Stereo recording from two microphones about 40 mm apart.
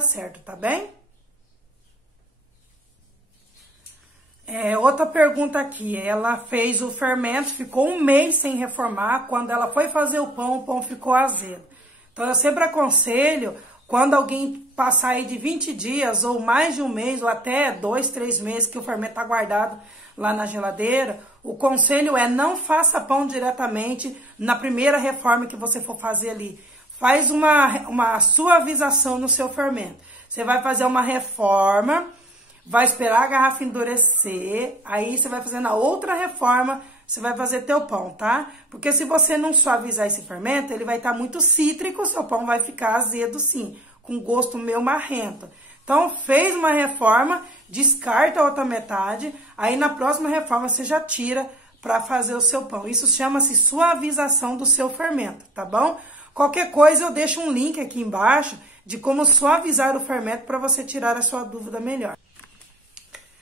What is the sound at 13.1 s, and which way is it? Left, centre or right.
A woman's voice, right.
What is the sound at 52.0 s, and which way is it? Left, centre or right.
A woman's voice, centre.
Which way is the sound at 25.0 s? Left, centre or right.
Right.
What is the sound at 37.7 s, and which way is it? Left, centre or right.
A woman's voice, right.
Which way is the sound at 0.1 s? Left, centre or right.
Right.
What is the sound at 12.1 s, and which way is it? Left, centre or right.
A woman's voice, right.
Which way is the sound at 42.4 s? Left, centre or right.
Right.